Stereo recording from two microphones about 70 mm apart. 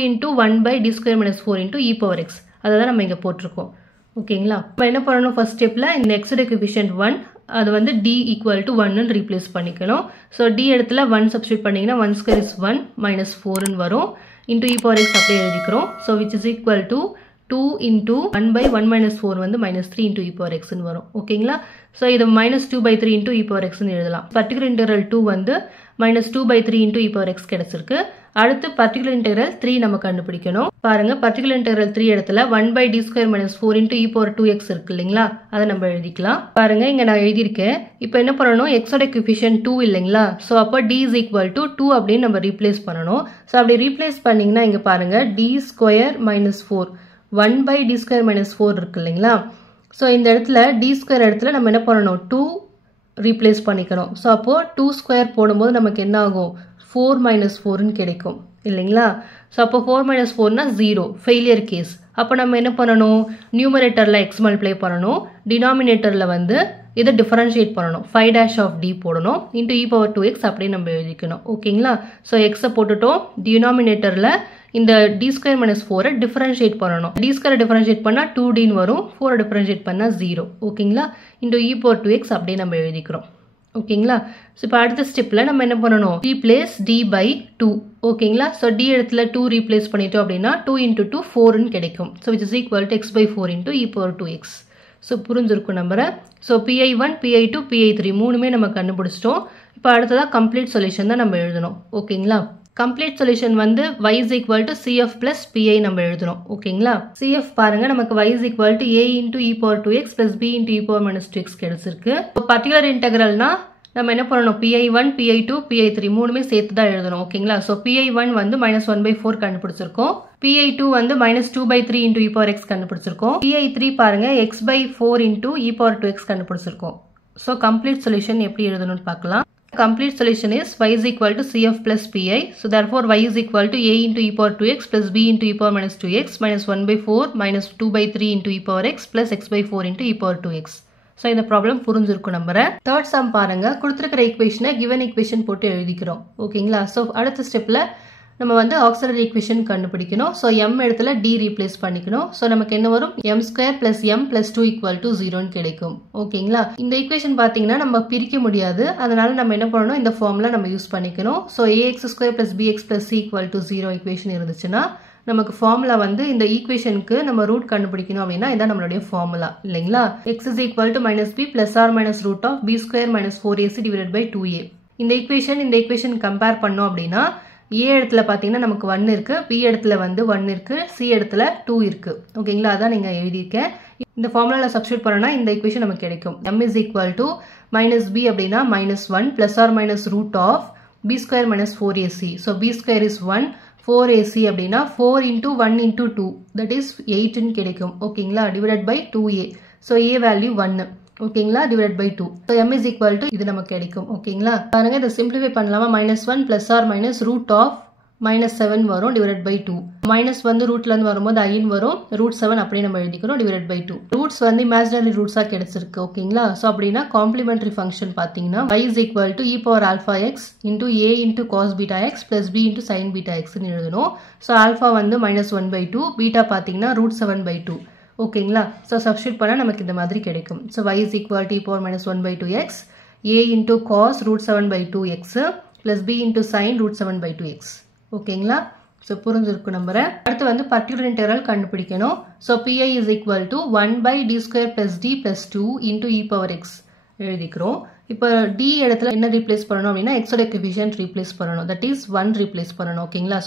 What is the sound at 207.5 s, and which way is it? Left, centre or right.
Speech, right.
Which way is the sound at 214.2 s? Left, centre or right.
Right.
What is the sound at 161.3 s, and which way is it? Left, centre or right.
Speech, right.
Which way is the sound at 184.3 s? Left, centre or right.
Right.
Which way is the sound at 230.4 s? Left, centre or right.
Right.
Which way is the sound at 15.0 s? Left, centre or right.
Centre.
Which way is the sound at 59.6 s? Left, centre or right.
Centre.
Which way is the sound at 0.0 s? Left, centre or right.
Right.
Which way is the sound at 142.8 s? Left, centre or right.
Right.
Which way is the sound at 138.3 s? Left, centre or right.
Centre.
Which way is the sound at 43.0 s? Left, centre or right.
Right.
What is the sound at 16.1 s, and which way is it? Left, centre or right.
A woman's voice, right.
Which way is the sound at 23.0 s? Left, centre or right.
Right.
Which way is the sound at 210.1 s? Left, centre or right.
Right.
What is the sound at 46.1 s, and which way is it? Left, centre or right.
A woman's voice, right.